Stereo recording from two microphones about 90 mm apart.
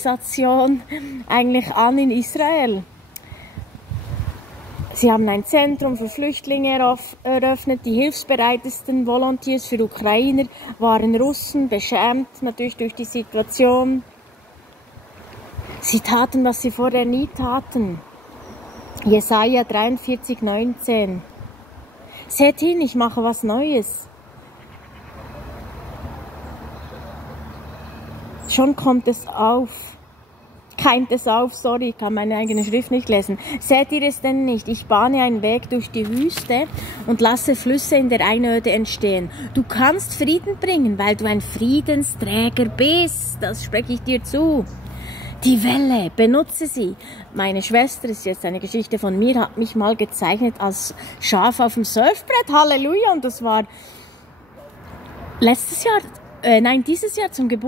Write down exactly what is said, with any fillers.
Organisation eigentlich an in Israel. Sie haben ein Zentrum für Flüchtlinge eröffnet. Die hilfsbereitesten Volunteers für Ukrainer waren Russen, beschämt natürlich durch die Situation. Sie taten, was sie vorher nie taten. Jesaja dreiundvierzig, neunzehn. Seht hin, ich mache was Neues. Schon kommt es auf. Keimt es auf, sorry, ich kann meine eigene Schrift nicht lesen. Seht ihr es denn nicht? Ich bahne einen Weg durch die Wüste und lasse Flüsse in der Einöde entstehen. Du kannst Frieden bringen, weil du ein Friedensträger bist. Das spreche ich dir zu. Die Welle, benutze sie. Meine Schwester, ist jetzt eine Geschichte von mir, hat mich mal gezeichnet als Schaf auf dem Surfbrett. Halleluja! Und das war letztes Jahr, äh, nein, dieses Jahr zum Geburtstag.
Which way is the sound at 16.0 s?
45° left (ahead or behind).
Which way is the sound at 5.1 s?
35° left (ahead or behind).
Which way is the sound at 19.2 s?
35° left (ahead or behind).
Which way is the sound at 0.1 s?
45° left (ahead or behind).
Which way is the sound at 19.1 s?
40° left (ahead or behind).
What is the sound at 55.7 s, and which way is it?
A woman's voice, 45° left (ahead or behind).